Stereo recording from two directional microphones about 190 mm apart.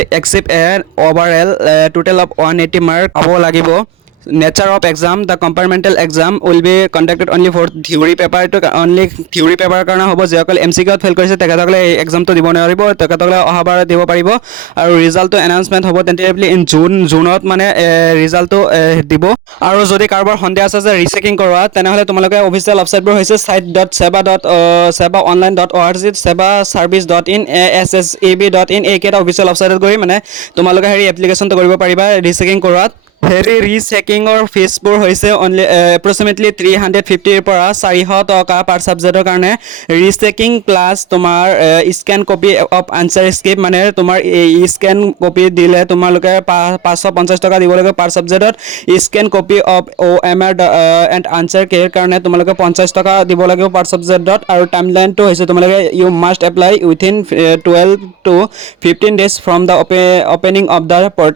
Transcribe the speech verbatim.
accept an overall uh, total of one eighty mark abo lagibo nature of exam the compartmental exam will be conducted only for theory paper to only theory paper karna hobo je okol mcq fail korise tekatokle exam to dibo naribo tekatokle ohabar dibo paribo aru result to announcement hobo tentatively in june june ot mane result to dibo aru jodi karbar honde ase je rechecking korwa tenahole tumaloke official website bor hoise site dot seva dot seva online dot org seva service dot in s s e b dot in ek eta official website goi mane tumaloke heri application to koribo pariba rechecking korwa হেৰি rechecking অৰ ফিছবোৰ হৈছে only approximately three hundred fifty ৰ পৰা four hundred টকা পাৰ সাবজেক্টৰ কাৰণে rechecking plus তোমাৰ scan copy of answer script মানে তোমাৰ এই স্ক্যান কপি দিলে তোমালোকে five hundred fifty টকা দিব লাগে পাৰ সাবজেক্টত scan copy of OMR and answer কেৰ কাৰণে তোমালোকে fifty টকা দিব লাগে পাৰ সাবজেক্টত আৰু টাইমলাইনটো হৈছে তোমালোকে U must apply within twelve to fifteen days from the opening of the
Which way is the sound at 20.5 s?
50° right (ahead or behind).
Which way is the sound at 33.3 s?
60° right (ahead or behind).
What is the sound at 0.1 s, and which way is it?
Speech, 50° right (ahead or behind).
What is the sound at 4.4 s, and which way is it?
Speech, 55° right (ahead or behind).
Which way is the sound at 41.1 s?
35° right (ahead or behind).